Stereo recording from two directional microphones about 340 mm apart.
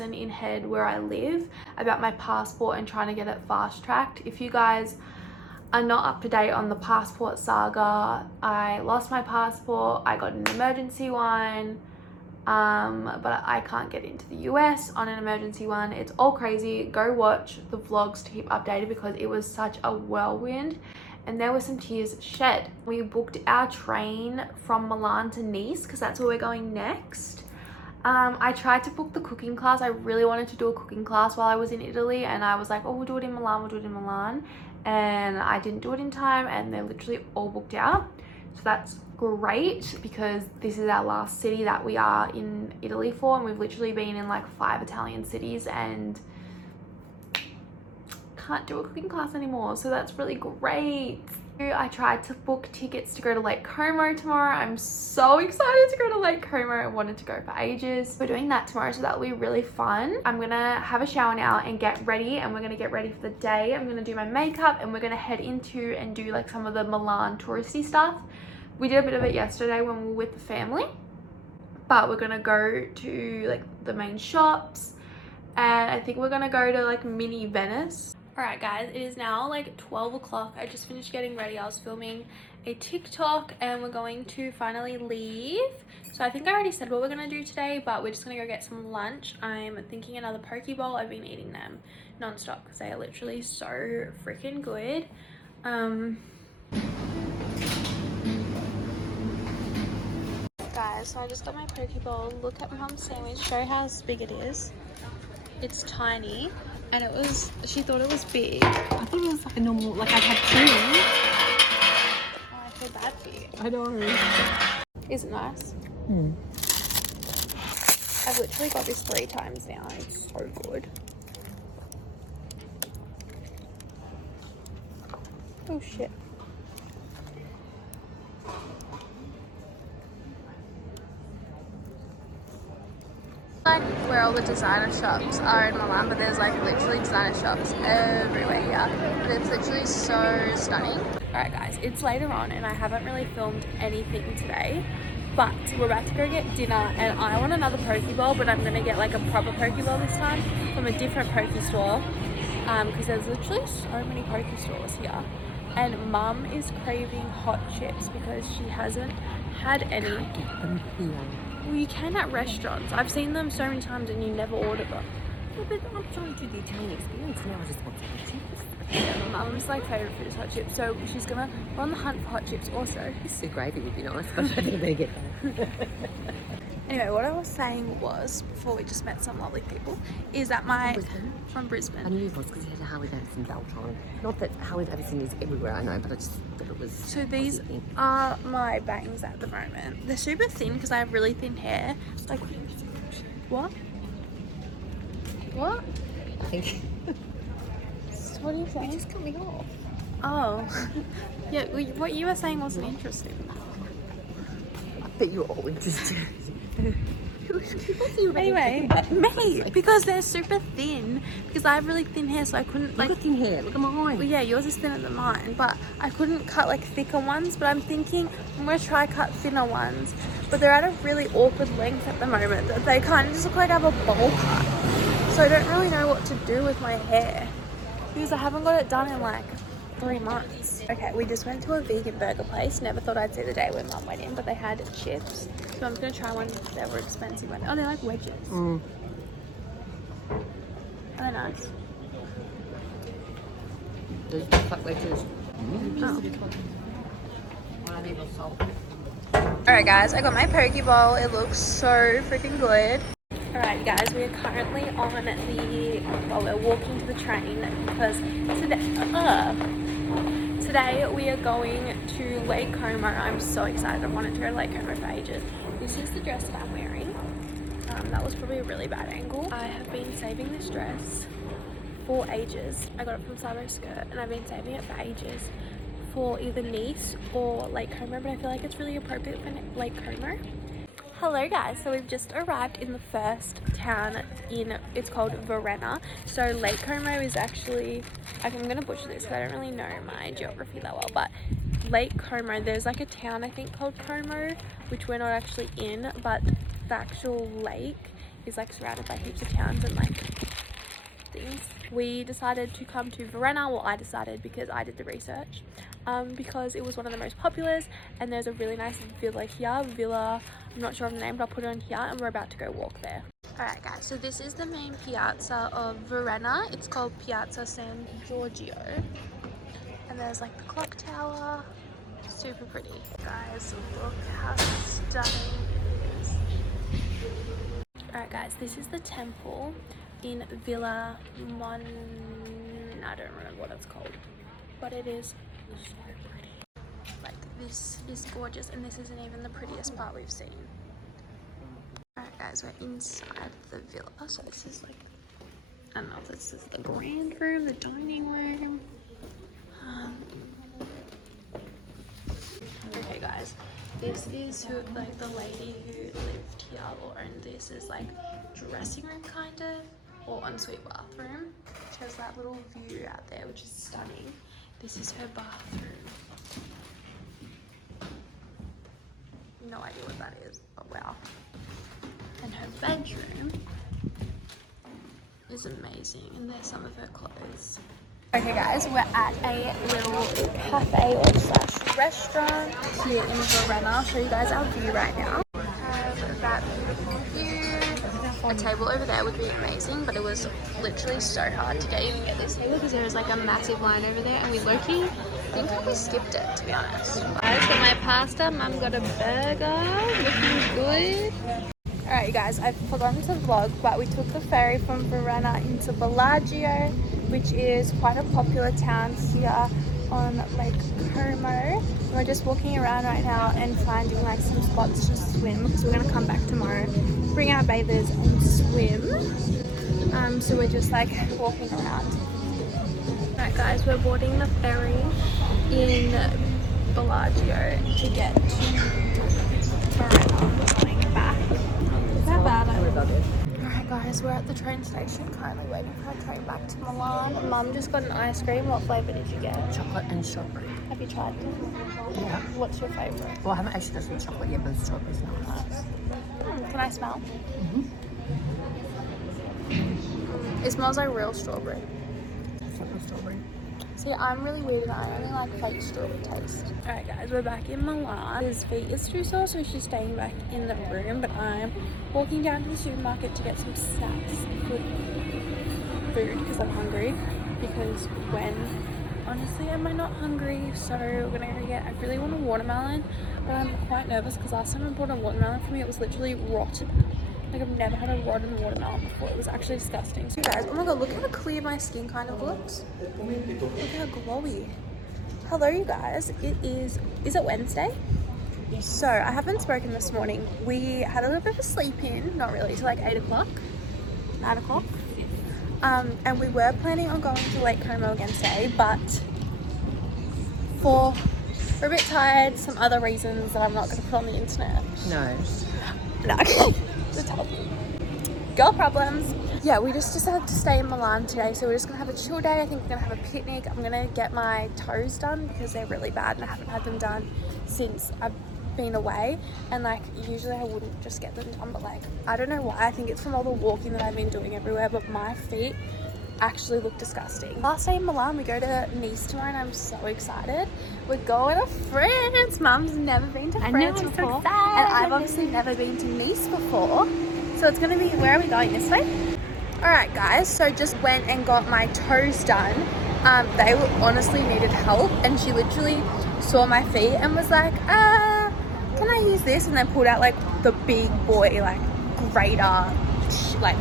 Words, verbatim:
in head where I live about my passport and trying to get it fast tracked. If you guys are not up to date on the passport saga, I lost my passport, I got an emergency one, um but I can't get into the U S on an emergency one. It's all crazy. Go watch the vlogs to keep updated because it was such a whirlwind and there were some tears shed. We booked our train from Milan to Nice because that's where we're going next. um I tried to book the cooking class. I really wanted to do a cooking class while I was in Italy, and I was like, oh, we'll do it in Milan, we'll do it in Milan, and I didn't do it in time, and they're literally all booked out. So that's great because this is our last city that we are in Italy for, and we've literally been in like five Italian cities and can't do a cooking class anymore, so that's really great. I tried to book tickets to go to Lake Como tomorrow. I'm so excited to go to Lake Como. I wanted to go for ages. We're doing that tomorrow, so that'll be really fun. I'm gonna have a shower now and get ready, and we're gonna get ready for the day. I'm gonna do my makeup and we're gonna head into and do like some of the Milan touristy stuff. We did a bit of it yesterday when we were with the family, but we're gonna go to like the main shops, and I think we're gonna go to like mini Venice. Alright guys, it is now like twelve o'clock. I just finished getting ready. I was filming a TikTok and we're going to finally leave. So I think I already said what we're going to do today, but we're just going to go get some lunch. I'm thinking another poke bowl. I've been eating them non-stop because they are literally so freaking good. Um, guys, so I just got my poke bowl. Look at Mum's sandwich. Show how big it is. It's tiny. And it was, she thought it was big. I thought it was like a normal, like I'd had two. Oh, I feel bad for you. I know. Is it nice? Hmm. I've literally got this three times now. It's so good. Oh shit. Like where all the designer shops are in Milan, but there's like literally designer shops everywhere here, but it's literally so stunning. Alright guys, it's later on and I haven't really filmed anything today, but we're about to go get dinner and I want another poke bowl, but I'm gonna get like a proper poke bowl this time from a different poke store, um because there's literally so many poke stores here. And Mum is craving hot chips because she hasn't had any. Get them here. Well, you can at restaurants. I've seen them so many times and you never order them. Yeah, but I'm trying to do the Italian experience now. I just want some hot chips. Yeah, my mum's like favourite food is hot chips, so she's gonna go on the hunt for hot chips also. Sea gravy would be nice, but I think I'm gonna get that. Anyway, what I was saying was, before we just met some lovely people, is that my... From Brisbane? From Brisbane. I knew it was because he had a Harley Davidson belt on. Not that Harley Davidson is everywhere, I know, but I just thought it was... So these are my bangs at the moment. They're super thin because I have really thin hair. Like, what? What? Thank you. So what are you saying? You just cut me off. Oh. Yeah, what you were saying wasn't interesting. I bet you're all interested. Anyway, me, because they're super thin, because I have really thin hair, so I couldn't like... Look at thin hair, look at mine. Well, yeah, yours is thinner than mine, but I couldn't cut like thicker ones, but I'm thinking I'm going to try cut thinner ones, but they're at a really awkward length at the moment, that they kind of just look like I have a bowl cut, so I don't really know what to do with my hair, because I haven't got it done in like three months. Okay, we just went to a vegan burger place. Never thought I'd see the day when Mum went in, but they had chips. So I'm gonna try one. They were expensive. Oh, they're like wedges. Mm. Are they nice? They're just like wedges. Mm. Oh. Alright guys, I got my poke bowl. It looks so freaking good. Alright guys, we are currently on the, well, we're walking to the train because today, uh, today we are going to Lake Como. I'm so excited. I've wanted to go to Lake Como for ages. This is the dress that I'm wearing. Um, that was probably a really bad angle. I have been saving this dress for ages. I got it from Sabo Skirt and I've been saving it for ages for either Nice or Lake Como, but I feel like it's really appropriate for Lake Como. Hello guys, so we've just arrived in the first town in, it's called Varenna. So Lake Como is actually, I'm going to butcher this because I don't really know my geography that well, but Lake Como, there's like a town I think called Como, which we're not actually in, but the actual lake is like surrounded by heaps of towns and like things. We decided to come to Varenna, well I decided because I did the research, um, because it was one of the most populars and there's a really nice villa here, villa, I'm not sure of the name, but I'll put it on here and we're about to go walk there. Alright guys, so this is the main piazza of Varenna. It's called Piazza San Giorgio. And there's like the clock tower. Super pretty. Guys, look how stunning it is. Alright guys, this is the temple in Villa Mon... I don't remember what it's called. But it is so pretty. Like, this is gorgeous and this isn't even the prettiest part we've seen. Alright guys, we're inside the villa. So this is like, I don't know, this is the grand room, the dining room. Um, okay guys, this is who, like the lady who lived here or owned this is like dressing room kind of, or ensuite bathroom. She has that little view out there which is stunning. This is her bathroom. No idea what that is, but wow. And her bedroom is amazing, and there's some of her clothes. Okay guys, we're at a little cafe or slash restaurant here in Varenna. I'll show you guys our view right now. We have that beautiful view. A table over there would be amazing, but it was literally so hard to get even get this table because there was like a massive line over there and we low-key think we skipped it, to be honest. Guys, got my pasta, mum got a burger, looking good. Alright you guys, I've forgotten to vlog, but we took the ferry from Varenna into Bellagio, which is quite a popular town here on Lake Como. We're just walking around right now and finding like some spots to swim because we're going to come back tomorrow, bring our bathers and swim. Um, so we're just like walking around. Alright guys, we're boarding the ferry in Bellagio to get to Varenna. We're going back. How bad I love it. Alright guys, we're at the train station currently waiting for our train back to Milan. Mum just got an ice cream. What flavour did you get? Chocolate and strawberry. Have you tried it? Yeah. What's your favourite? Well, I haven't actually done some chocolate yet, but the strawberry's nice. Mm, can I smell? Mm-hmm. It smells like real strawberry. Chocolate strawberry. See, I'm really weird and I only like fake strawberry taste. Alright guys, we're back in Milan. His feet is too sore, so she's staying back in the room, but I'm walking down to the supermarket to get some snacks for food because I'm hungry. Because when, honestly, am I not hungry? So we're gonna go get, I really want a watermelon, but I'm quite nervous because last time I bought a watermelon for me, it was literally rotten. Like I've never had a rotten watermelon before. It was actually disgusting. So guys, oh my god, look how clear my skin kind of looks. Look how glowy. Hello you guys. It is, is it Wednesday? Yes. So I haven't spoken this morning. We had a little bit of a sleep in, not really, till like eight o'clock, nine o'clock. Um, and we were planning on going to Lake Como again today, but for, we're a bit tired, some other reasons that I'm not going to put on the internet. No. No. Girl problems. Yeah, we just decided to stay in Milan today, so we're just gonna have a chill day. I think we're gonna have a picnic. I'm gonna get my toes done because they're really bad and I haven't had them done since I've been away, and like usually I wouldn't just get them done, but like I don't know why. I think it's from all the walking that I've been doing everywhere, but my feet actually look disgusting. Last day in Milan, we go to Nice tomorrow and I'm so excited. We're going to France. Mum's never been to France know, before, so and I've obviously never been to Nice before, so it's gonna be, where are we going, this way? Alright guys, so just went and got my toes done. Um, they honestly needed help, and she literally saw my feet and was like, uh, can I use this? And then pulled out like the big boy like grater, like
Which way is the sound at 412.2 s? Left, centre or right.
Centre.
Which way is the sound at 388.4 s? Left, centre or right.
Centre.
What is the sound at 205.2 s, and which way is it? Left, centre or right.
A woman's voice, centre.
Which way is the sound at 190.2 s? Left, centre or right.
Centre.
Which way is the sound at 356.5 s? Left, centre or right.
Centre.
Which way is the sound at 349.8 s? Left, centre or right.
Centre.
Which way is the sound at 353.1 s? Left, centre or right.
Centre.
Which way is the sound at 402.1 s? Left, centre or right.
Centre.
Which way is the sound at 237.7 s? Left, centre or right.
Centre.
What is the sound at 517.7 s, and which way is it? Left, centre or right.
Speech, centre.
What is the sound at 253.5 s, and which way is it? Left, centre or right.
Speech, centre.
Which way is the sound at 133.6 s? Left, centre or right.
Centre.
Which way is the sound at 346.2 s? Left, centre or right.
Centre.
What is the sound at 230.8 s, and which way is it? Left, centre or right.
A woman's voice, centre.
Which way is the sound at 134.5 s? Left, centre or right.
Centre.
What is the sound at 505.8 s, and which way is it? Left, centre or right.
Throat clearing, centre.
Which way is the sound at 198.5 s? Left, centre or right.
Centre.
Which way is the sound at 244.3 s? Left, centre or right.
Centre.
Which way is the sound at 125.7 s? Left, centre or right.
Centre.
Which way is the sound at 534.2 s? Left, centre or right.
Centre.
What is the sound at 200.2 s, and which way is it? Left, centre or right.
A woman's voice, centre.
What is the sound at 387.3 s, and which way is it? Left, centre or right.
Music, centre.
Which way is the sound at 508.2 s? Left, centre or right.
Centre.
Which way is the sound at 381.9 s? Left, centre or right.
Centre.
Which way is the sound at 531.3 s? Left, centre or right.
Centre.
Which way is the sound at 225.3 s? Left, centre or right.
Centre.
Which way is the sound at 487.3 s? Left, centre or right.
Centre.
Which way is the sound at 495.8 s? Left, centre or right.
Centre.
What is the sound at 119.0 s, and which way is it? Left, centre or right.
Speech, centre.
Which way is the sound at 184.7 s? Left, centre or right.
Centre.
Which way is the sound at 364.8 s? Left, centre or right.
Centre.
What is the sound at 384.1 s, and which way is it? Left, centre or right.
Speech, centre.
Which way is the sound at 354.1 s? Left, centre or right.
Left.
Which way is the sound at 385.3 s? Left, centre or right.
Centre.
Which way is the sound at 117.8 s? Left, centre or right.
Centre.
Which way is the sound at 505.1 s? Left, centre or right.
Centre.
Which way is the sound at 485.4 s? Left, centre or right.
Centre.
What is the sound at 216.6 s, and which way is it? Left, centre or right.
A woman's voice, centre.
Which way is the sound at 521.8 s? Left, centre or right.
Centre.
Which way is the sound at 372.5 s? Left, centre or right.
Centre.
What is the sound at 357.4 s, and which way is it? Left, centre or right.
A woman's voice, centre.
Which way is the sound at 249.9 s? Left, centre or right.
Centre.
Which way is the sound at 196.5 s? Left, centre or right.
Left.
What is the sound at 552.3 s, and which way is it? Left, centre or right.
Speech, centre.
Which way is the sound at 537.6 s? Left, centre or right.
Centre.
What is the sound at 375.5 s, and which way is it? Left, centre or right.
Speech, centre.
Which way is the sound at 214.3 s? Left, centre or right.
Centre.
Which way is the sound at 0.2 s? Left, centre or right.
Centre.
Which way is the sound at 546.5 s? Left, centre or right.
Centre.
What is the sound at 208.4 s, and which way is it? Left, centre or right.
Speech, centre.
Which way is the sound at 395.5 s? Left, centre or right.
Centre.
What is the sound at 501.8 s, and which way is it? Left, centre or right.
A woman's voice, centre.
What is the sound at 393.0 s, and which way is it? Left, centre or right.
Speech, centre.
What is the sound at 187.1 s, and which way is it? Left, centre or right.
Speech, centre.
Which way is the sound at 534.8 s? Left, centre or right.
Centre.